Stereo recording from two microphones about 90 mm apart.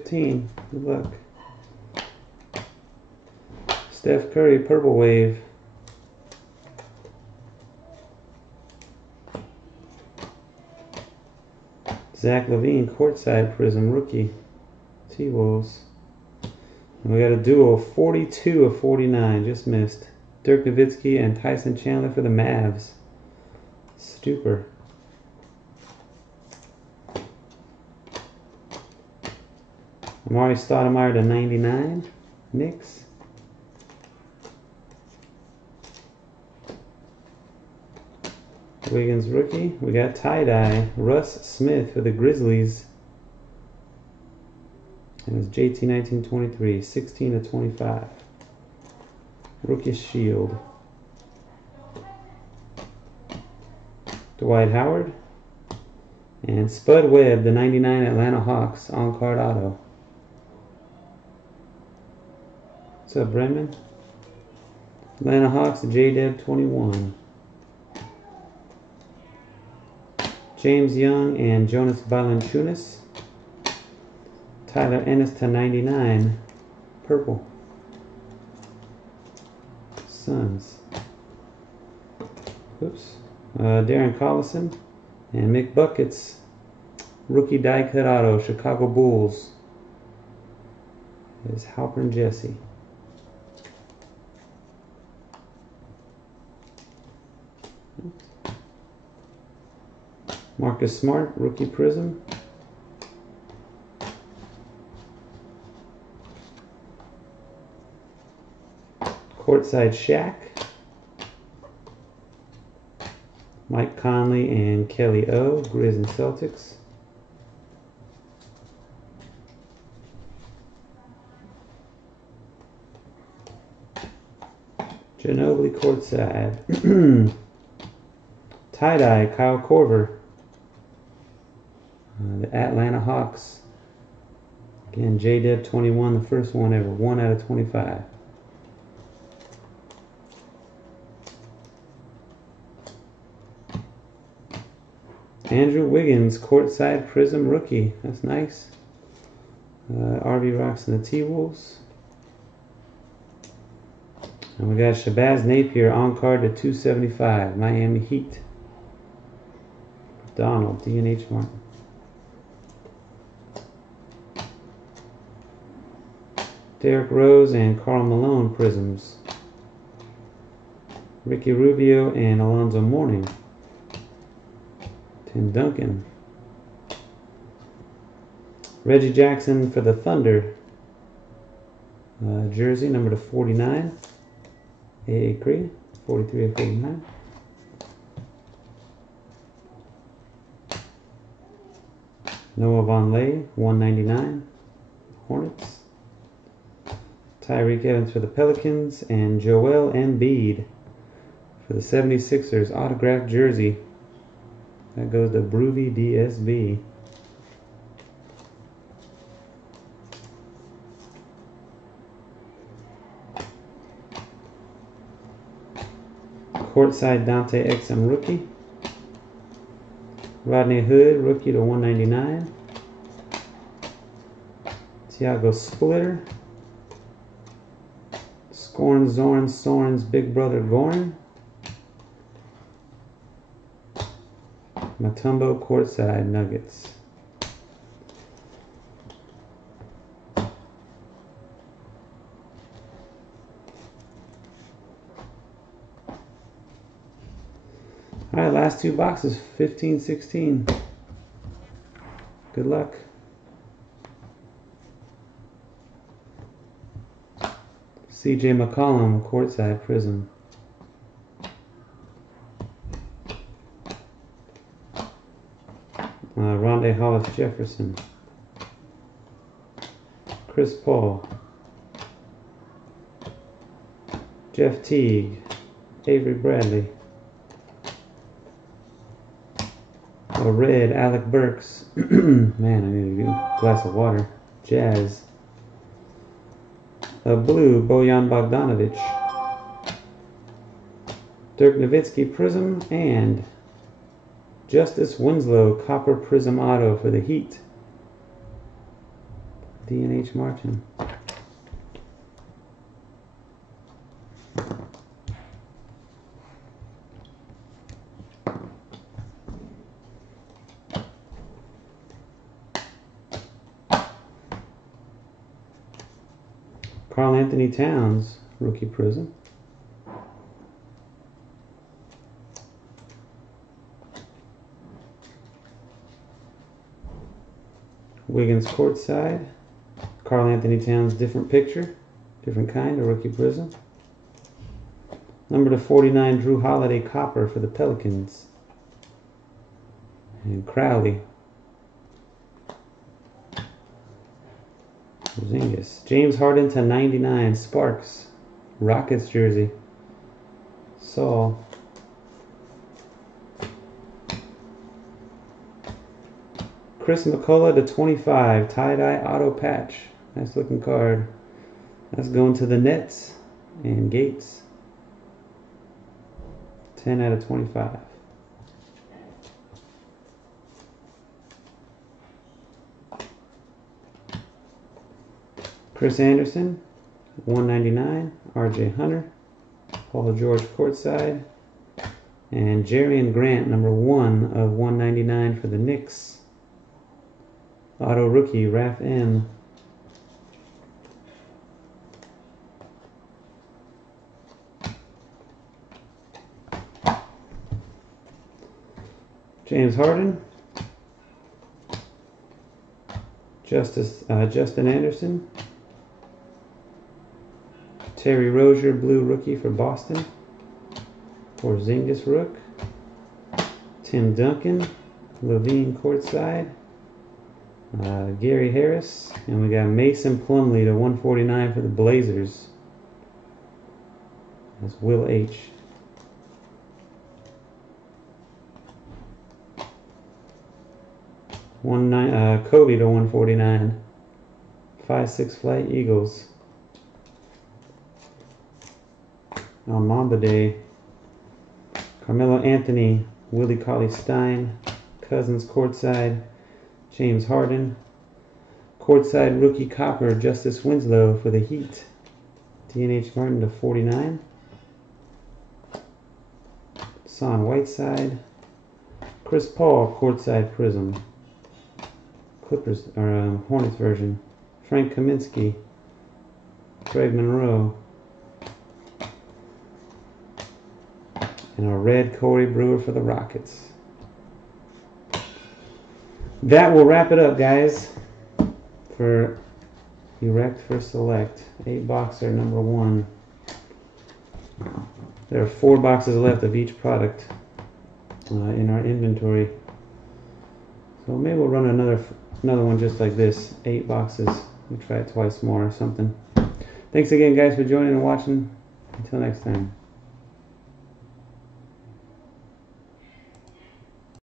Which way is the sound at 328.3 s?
30° left (ahead or behind).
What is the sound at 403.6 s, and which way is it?
Speech, 30° left (ahead or behind).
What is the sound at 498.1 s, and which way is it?
Speech, 35° left (ahead or behind).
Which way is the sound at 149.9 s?
25° left (ahead or behind).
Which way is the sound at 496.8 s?
20° left (ahead or behind).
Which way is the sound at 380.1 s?
25° left (ahead or behind).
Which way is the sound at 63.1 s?
35° left (ahead or behind).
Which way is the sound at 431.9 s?
25° left (ahead or behind).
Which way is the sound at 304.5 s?
40° left (ahead or behind).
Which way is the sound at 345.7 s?
25° left (ahead or behind).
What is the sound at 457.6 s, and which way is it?
Speech, 25° left (ahead or behind).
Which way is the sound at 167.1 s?
25° left (ahead or behind).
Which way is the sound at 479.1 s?
30° left (ahead or behind).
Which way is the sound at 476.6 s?
20° left (ahead or behind).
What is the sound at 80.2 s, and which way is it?
Speech, 30° left (ahead or behind).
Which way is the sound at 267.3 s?
30° left (ahead or behind).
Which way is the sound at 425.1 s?
25° left (ahead or behind).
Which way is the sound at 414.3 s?
25° left (ahead or behind).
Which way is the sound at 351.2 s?
35° left (ahead or behind).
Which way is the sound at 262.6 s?
55° left (ahead or behind).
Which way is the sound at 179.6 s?
30° left (ahead or behind).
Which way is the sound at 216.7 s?
30° left (ahead or behind).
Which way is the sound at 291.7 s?
25° left (ahead or behind).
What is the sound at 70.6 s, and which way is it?
Speech, 25° left (ahead or behind).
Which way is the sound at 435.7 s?
25° left (ahead or behind).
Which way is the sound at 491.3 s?
30° left (ahead or behind).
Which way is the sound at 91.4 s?
25° left (ahead or behind).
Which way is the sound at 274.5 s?
25° left (ahead or behind).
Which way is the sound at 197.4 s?
30° left (ahead or behind).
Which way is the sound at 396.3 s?
50° left (ahead or behind).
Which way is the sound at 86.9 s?
20° left (ahead or behind).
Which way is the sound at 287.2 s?
25° left (ahead or behind).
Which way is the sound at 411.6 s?
25° left (ahead or behind).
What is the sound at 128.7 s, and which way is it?
Speech, 30° left (ahead or behind).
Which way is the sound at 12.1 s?
25° left (ahead or behind).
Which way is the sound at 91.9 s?
30° left (ahead or behind).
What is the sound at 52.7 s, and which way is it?
Printer, 50° left (ahead or behind).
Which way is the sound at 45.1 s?
25° left (ahead or behind).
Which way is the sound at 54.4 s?
30° left (ahead or behind).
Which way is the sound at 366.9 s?
30° left (ahead or behind).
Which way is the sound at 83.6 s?
30° left (ahead or behind).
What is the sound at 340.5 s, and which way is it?
Speech, 25° left (ahead or behind).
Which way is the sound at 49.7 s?
30° left (ahead or behind).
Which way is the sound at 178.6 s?
25° left (ahead or behind).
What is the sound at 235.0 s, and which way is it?
Speech, 25° left (ahead or behind).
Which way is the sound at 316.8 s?
30° left (ahead or behind).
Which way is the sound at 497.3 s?
20° left (ahead or behind).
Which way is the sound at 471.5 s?
25° left (ahead or behind).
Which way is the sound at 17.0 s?
25° left (ahead or behind).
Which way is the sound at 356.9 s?
25° left (ahead or behind).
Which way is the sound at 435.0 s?
25° left (ahead or behind).